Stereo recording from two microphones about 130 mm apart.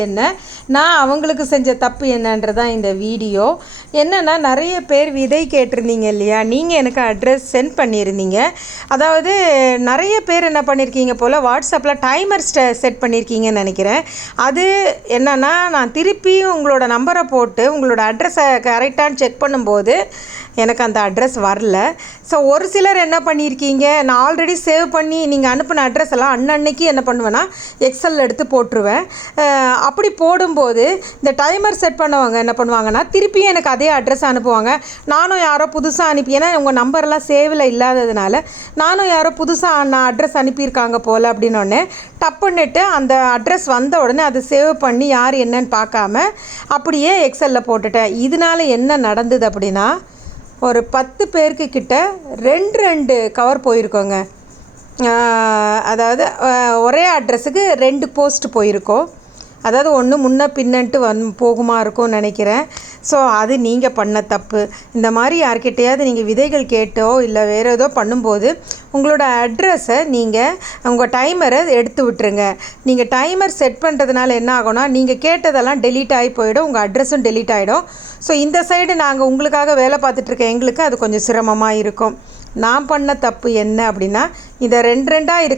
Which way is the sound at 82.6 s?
20° left (ahead or behind).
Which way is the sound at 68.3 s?
30° left (ahead or behind).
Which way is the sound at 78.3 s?
25° left (ahead or behind).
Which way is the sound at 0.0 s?
10° left (ahead or behind).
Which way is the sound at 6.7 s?
Centre (ahead or behind).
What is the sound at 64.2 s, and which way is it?
A woman's voice, 25° left (ahead or behind).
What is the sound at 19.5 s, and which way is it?
A woman's voice, centre (ahead or behind).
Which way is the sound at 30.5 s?
10° left (ahead or behind).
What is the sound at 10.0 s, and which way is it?
A woman's voice, 25° left (ahead or behind).